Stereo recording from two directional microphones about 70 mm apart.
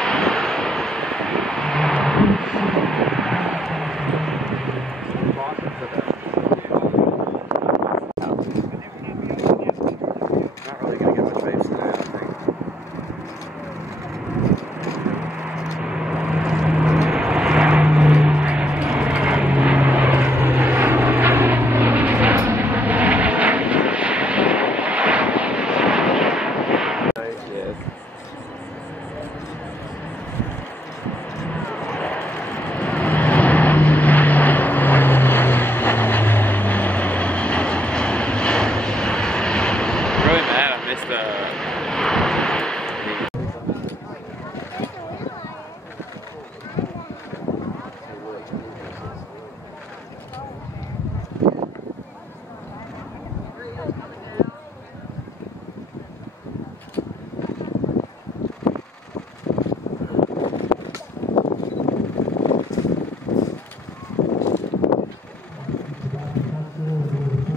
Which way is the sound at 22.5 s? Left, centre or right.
Right.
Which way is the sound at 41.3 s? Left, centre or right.
Centre.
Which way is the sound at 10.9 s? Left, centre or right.
Right.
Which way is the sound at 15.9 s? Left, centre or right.
Centre.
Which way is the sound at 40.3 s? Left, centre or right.
Centre.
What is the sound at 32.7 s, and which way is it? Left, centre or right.
Vehicle, left.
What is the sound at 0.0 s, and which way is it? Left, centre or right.
Vehicle, centre.